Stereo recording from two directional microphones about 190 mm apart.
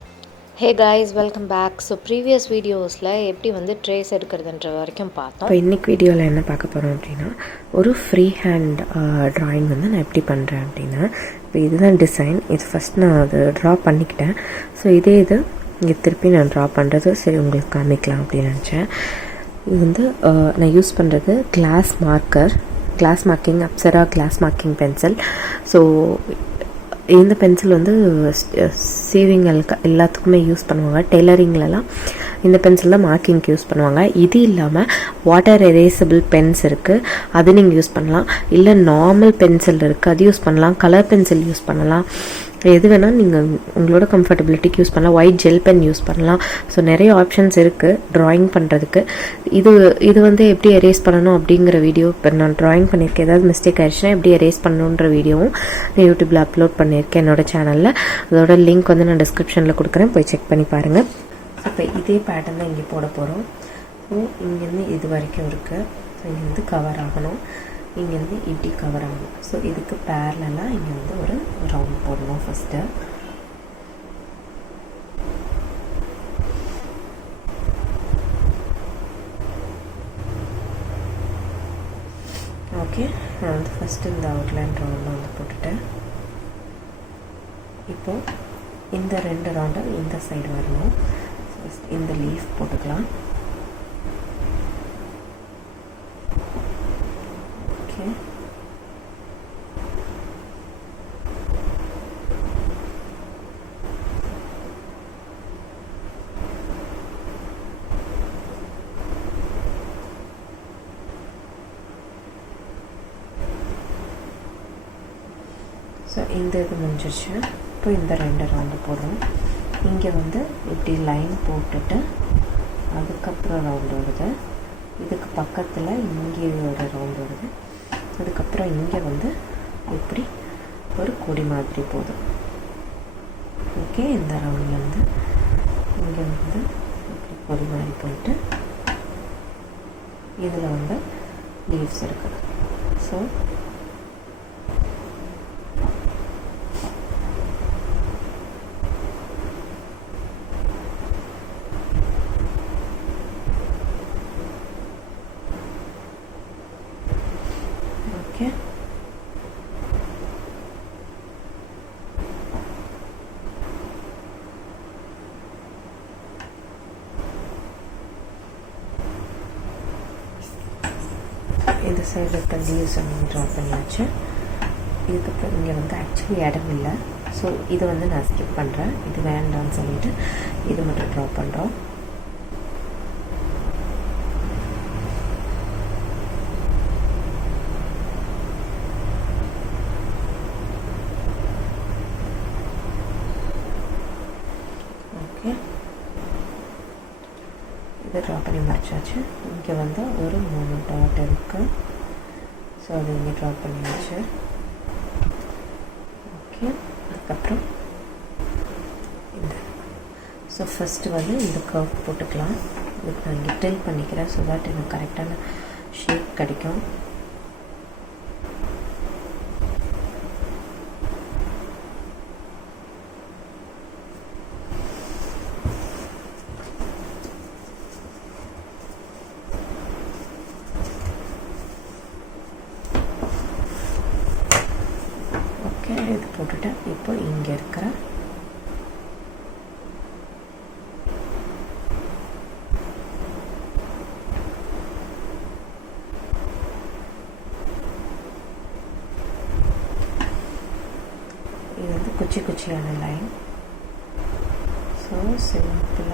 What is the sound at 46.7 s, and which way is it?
Speech, 5° right (ahead or behind).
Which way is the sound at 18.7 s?
Centre (ahead or behind).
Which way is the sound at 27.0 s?
10° right (ahead or behind).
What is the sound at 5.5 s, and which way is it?
A woman's voice, 5° right (ahead or behind).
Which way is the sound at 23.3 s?
20° right (ahead or behind).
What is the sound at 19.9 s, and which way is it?
A woman's voice, 30° right (ahead or behind).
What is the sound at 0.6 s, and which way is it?
A woman's voice, 25° left (ahead or behind).